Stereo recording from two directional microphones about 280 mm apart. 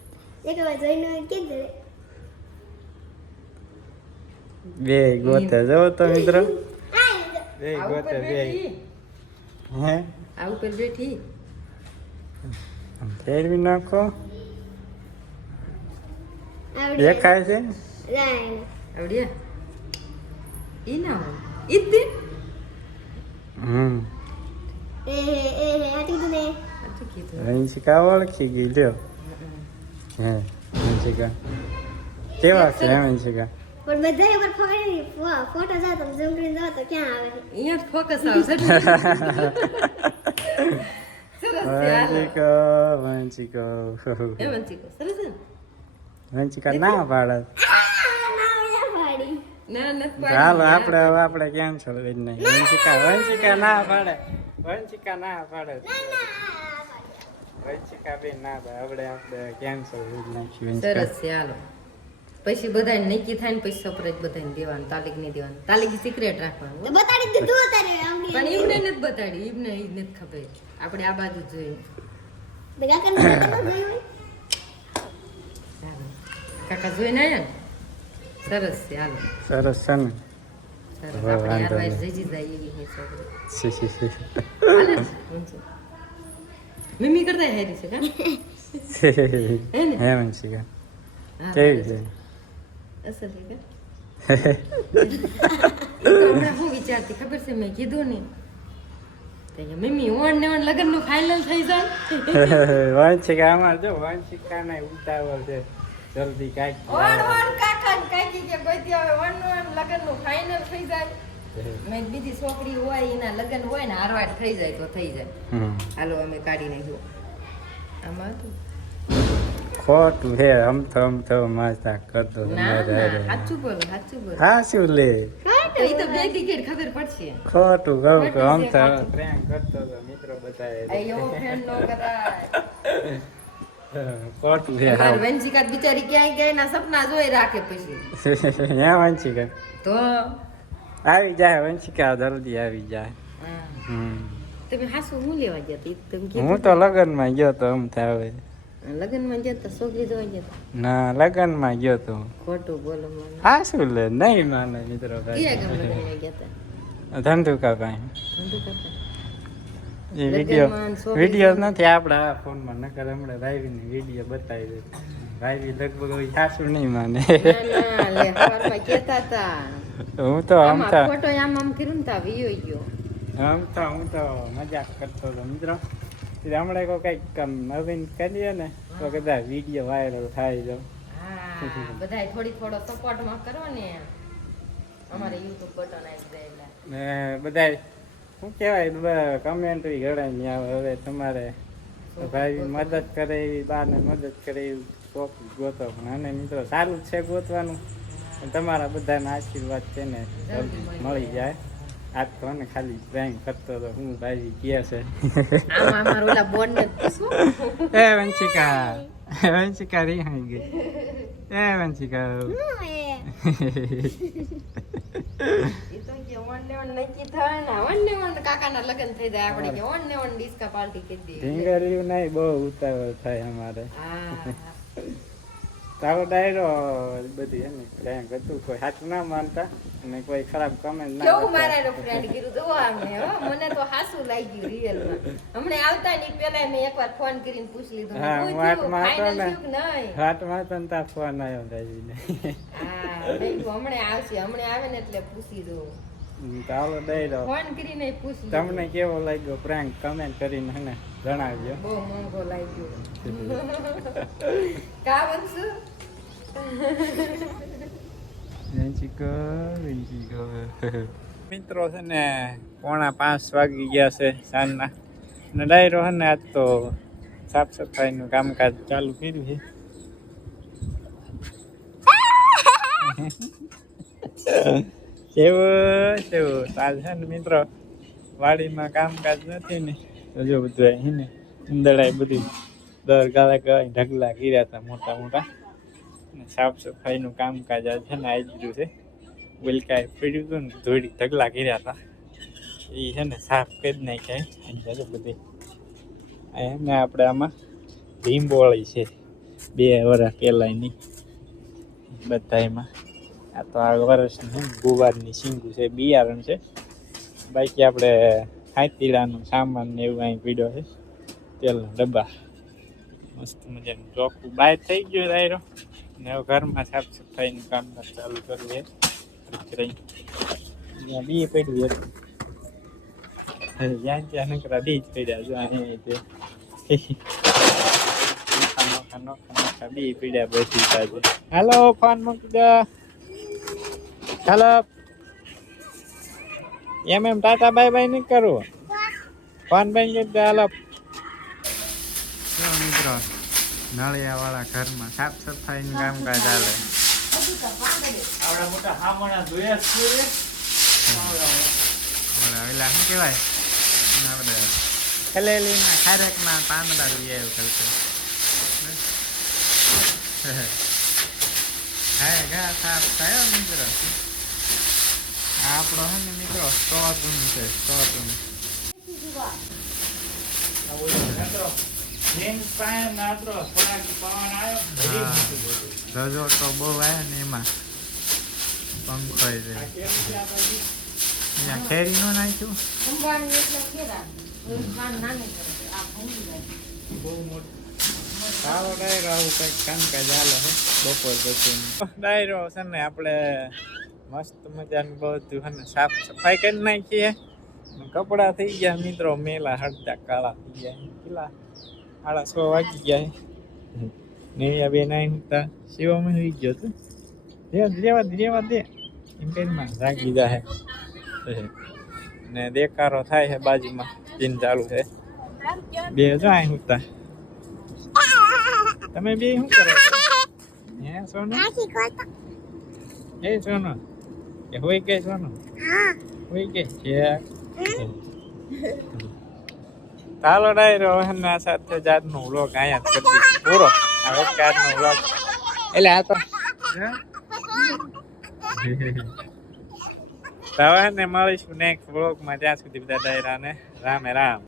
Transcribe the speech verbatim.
એક વાર જોઈને કીધું બે ગોતે જાવ તો મિત્રો બે ગોતે બે હે આ ઉપર બેઠી ફેરવી નાખો દેખાય છે આવડિયા ઈ ના હોય ઈ દે હમ એ એ આટી દે આટી કીધું હંસિકા ઓળખી ગઈ લ્યો હે હંસિકા કેવા છે હંસિકા પણ બધાય ઉપર ફોકસ ફોટો જાવ તો ઝૂમ કરીને જાવ તો ક્યાં આવે અહીંયા ફોકસ આવશે હંસિકા હંસિકા એ હંસિકા સરસ છે હંસિકા ના પાડે ચાલો આપણે હવે આપણે કેન્સલ કરી નાખીએ વંશિકા વંશિકા ના પાડે વંશિકા ના પાડે વંશિકા બેન ના પાડે આપણે આપણે કેન્સલ કરી નાખીએ સરસ છે હાલો પછી બધાને નક્કી થાય ને પછી સરપ્રાઈઝ બધાને દેવાનું તાલીક નહીં દેવાનું તાલીક સિક્રેટ રાખવાનું તો બતાડી દીધું તારે પણ એમને નથી બતાડી એમને એ નથી ખબર આપણે આ બાજુ જોઈએ બેગા કન જોયું કાકા જોઈને આયા ને સરસ છે હાલો સરસ છે ને સરસ આપણે યાર વાઈર જઈ જાય એવી છે છોકરી સી સી સી હાલે મમ્મી કરતા હેરી છે કા હે ને હે મનસીકા કેવી છે અસલ છે કા તો હમણાં હું વિચારતી ખબર છે મેં કીધું ને તો મમ્મી ઓણ ને ઓણ લગન નું ફાઇનલ થઈ જાય વાંચિકા અમાર જો વાંચિકા ના ઉતાવળ છે જલ્દી કાઈ ઓણ ઓણ કાકા કાકી કે કોઈ દી હવે ઓણ ઓણ લગન નું ફાઇનલ થઈ જાય મેં બીજી છોકરી હોય એના લગન હોય ને હારવાડ થઈ જાય તો થઈ જાય હાલો અમે કાઢી નાખ્યું આમાં તો ખોટું હે હમ તો હમ તો માસ્તા કરતો ના સાચું બોલ સાચું બોલ હા શું લે તો ઈ તો બે ટિકિટ ખબર પડશે ખોટું કહું કે હમ તો પ્રેમ કરતો તો મિત્રો બતાય અયો ફ્રેન્ડ નો કરાય ખોટું હે હા વંશિકા બિચારી ક્યાંય ક્યાંય ના સપના જોઈ રાખે પછી હે વંશિકા તો આવી જાય વંશિકા જલ્દી આવી જાય હમ તમે હાસુ હું લેવા ગયા તી તમે હું તો લગન માં ગયો તો આમ થાવે લગન માં ગયા તો છોકરી જોવા ગયા ના લગન માં ગયો તો ખોટું બોલો મને હાસુ લે નહીં માને મિત્રો ભાઈ કે ગમ લગન ગયા તા ધંધુકા ભાઈ ધંધુકા ભાઈ એ વિડિયો વિડિયો નથી આપડા ફોન માં નકર હમણે ભાઈ ની વિડિયો બતાવી દે ભાઈ લગભગ ઓય હાસુ નહીં માને ના લે હવારમાં કહેતા તા હું તો આમ તો ફોટો આમ આમ કર્યું ને તા વિયો ગયો આમ તો હું તો મજાક કરતો હતો મિત્રો હમણાં કોઈ કઈક કામ નવીન કરીએ ને તો કદાચ વિડીયો વાયરલ થાય જો હા બધાય થોડી થોડો સપોર્ટ માં કરો ને અમારે YouTube બટન આવી જાય ને બધાય શું કહેવાય કમેન્ટ ઘણાની આવે હવે તમારે ભાઈ મદદ કરે એવી બાને મદદ કરે એવી શોખ ગોતો પણ અને મિત્રો સારું છે ગોતવાનું તમારા બધાના આશીર્વાદ છે ને મળી જાય આજ તો ને ખાલી પ્રેમ કરતો તો હું ભાઈ કે છે આમ અમાર ઓલા બોન્ડ ને પૂછો એ વંશિકા વંશિકા રી હાઈ ગઈ એ વંશિકા ઈ તો કે ઓન ને ઓન નકી થાય ને ઓન ને ઓન કાકાના લગન થઈ જાય આપણે કે ઓન ને ઓન ડિસ્કા પાર્ટી કરી દે ઢીંગરીયું નહીં બહુ ઉતાવળ થાય અમારે હા તારો ડાયરો બધી હે ને કાંઈ હતું કોઈ સાચું ના માનતા અને કોઈ ખરાબ કમેન્ટ ના કેવું મારા ફ્રેન્ડ કીધું તો આમે હો મને તો હાસું લાગ્યું રિયલમાં હમણે આવતા ની પહેલા મેં એકવાર ફોન કરીને પૂછ લીધો હા વાતમાં હતો ને વાતમાં તો તા ફોન આવ્યો દાદીને હા મેં હમણે આવશે હમણે આવે ને એટલે પૂછી દો તારો ડાયરો ફોન કરીને પૂછ લો તમને કેવો લાગ્યો પ્રેન્ક કમેન્ટ કરીને હે ને જણાવજો બહુ મોંઘો લાગ્યો કા બનસુ વેંચીકો વેંચીકો મિત્રો છે ને પોણા પાંચ વાગી ગયા છે સાંજના ને ડાયરો છે ને આજ તો સાફ સફાઈનું કામકાજ ચાલુ કર્યું છે કેવું કેવું તાજ છે ને મિત્રો વાડીમાં કામકાજ નથી ને જો બધું હે ને ઉંદરડાય બધી દર ગાળા ગાળા ઢગલા કર્યા હતા મોટા મોટા સાફ સફાઈનું કામકાજ આજ છે ને આવી ગયું છે બલકાય પડ્યું હતું ને થોડી ઢગલા કર્યા હતા એ છે ને સાફ કરી નાખ્યા બધી ને આપણે આમાં લીંબોળી છે બે વર્ષ પહેલાંની બધામાં આ તો આ વર્ષની ગુવારની શીંગું છે બિયારણ છે બાકી આપણે ખાતીડાનું સામાન ને એવું અહીં પીડ્યો છે તેલના ડબ્બા મસ્ત મજાનું ચોખ્ખું બહાર થઈ ગયો ડાયરો ને હવે ઘરમાં સાફ સફાઈનું કામકાજ ચાલુ કરવું છે ત્યાં બી પડ્યું હતું જ્યાં ત્યાં નકરા બી જ પડ્યા જો અહીંયા નોખા નોખા નોખા બી પડ્યા બધી તાજે હાલો ફોન મૂકી દો ચાલો એમ એમ ટાટા બાય બાય નહીં કરવું ફોન બાય કરી દો હાલો મિત્રો નળિયા વાળા ઘરમાં સાફ સફાઈનું કામકાજ ચાલે આવડા મોટા હામણા ધોયા છે ઓલા શું કહેવાય આપણે ખલેલીના ખારેકના પાંદડા લઈ આવ્યો કલકે હા ઘા સાફ થયો મિત્રો આપણો હે ને મિત્રો સ્ટોર રૂમ છે સ્ટોર રૂમ રજો તો બહુ આવ્યો ને એમાં પંખો અહીંયા ખેરી નો નાખ્યું સારો ડાયરો આવું કંઈક કામકાજ ચાલે છે બપોર પછી ડાયરો છે ને આપણે મસ્ત મજાનું બધું છે ને સાફ સફાઈ કરી નાખીએ કપડા થઈ ગયા મિત્રો મેલા હળતા કાળા થઈ ગયા કેટલા સાડા છ વાગી ગયા નેવિયા બે નાઈ હતા સેવામાં આવી ગયો હતો રેવા દે રેવા દે એમ કરીમાં જાગી જાય ને દેકારો થાય છે બાજુમાં ચીન ચાલુ છે બે જો અહીં હતા તમે બે શું કરો હે સોનું એ સોનું એ હોય કે સોનું હોય કે છે ચાલો ડાયરો ના સાથે જ આજનો વ્લોગ અહીંયા જ કરી દીધો પૂરો આ વખતે આજનો વ્લોગ એટલે આ તો હવે ને મળીશું નેક્સ્ટ વ્લોગમાં ત્યાં સુધી બધા ડાયરાને રામે રામ.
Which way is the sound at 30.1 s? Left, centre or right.
Centre.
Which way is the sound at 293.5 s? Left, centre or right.
Centre.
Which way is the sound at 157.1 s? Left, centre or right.
Centre.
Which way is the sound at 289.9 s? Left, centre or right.
Centre.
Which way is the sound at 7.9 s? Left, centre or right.
Left.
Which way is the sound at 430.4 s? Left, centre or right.
Centre.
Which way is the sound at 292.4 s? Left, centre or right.
Centre.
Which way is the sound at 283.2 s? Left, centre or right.
Left.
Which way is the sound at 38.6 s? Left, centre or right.
Centre.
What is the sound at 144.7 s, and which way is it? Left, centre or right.
Speech, left.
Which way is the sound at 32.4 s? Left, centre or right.
Centre.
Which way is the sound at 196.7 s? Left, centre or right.
Centre.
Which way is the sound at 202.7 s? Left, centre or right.
Centre.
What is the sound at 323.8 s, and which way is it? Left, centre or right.
Speech, centre.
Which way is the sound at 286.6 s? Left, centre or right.
Centre.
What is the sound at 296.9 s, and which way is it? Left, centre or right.
A man's voice, centre.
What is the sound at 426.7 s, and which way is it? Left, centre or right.
Speech, centre.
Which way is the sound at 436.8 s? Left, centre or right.
Centre.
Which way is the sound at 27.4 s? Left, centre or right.
Centre.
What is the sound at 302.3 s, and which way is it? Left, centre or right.
A man's voice, centre.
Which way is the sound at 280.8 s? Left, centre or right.
Centre.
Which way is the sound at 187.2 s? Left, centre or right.
Centre.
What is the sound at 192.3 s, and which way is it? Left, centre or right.
Speech, centre.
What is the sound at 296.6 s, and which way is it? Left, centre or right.
Speech, centre.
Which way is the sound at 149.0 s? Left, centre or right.
Left.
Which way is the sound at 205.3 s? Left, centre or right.
Centre.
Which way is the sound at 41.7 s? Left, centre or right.
Centre.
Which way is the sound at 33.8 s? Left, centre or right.
Left.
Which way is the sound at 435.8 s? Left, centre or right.
Centre.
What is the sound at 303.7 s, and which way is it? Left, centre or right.
Speech, left.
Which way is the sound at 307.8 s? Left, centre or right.
Centre.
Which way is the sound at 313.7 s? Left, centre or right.
Centre.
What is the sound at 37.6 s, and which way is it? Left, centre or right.
A woman's voice, left.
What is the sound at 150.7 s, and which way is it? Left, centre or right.
Speech, centre.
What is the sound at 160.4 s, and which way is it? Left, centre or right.
Speech, centre.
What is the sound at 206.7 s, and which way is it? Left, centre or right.
Speech, centre.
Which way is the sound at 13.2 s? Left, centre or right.
Centre.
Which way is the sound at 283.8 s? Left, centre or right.
Centre.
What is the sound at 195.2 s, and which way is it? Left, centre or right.
Speech, centre.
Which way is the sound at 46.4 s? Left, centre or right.
Centre.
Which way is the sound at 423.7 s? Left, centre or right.
Centre.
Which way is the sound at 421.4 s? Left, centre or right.
Centre.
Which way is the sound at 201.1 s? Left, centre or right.
Centre.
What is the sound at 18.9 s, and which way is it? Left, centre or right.
Speech, left.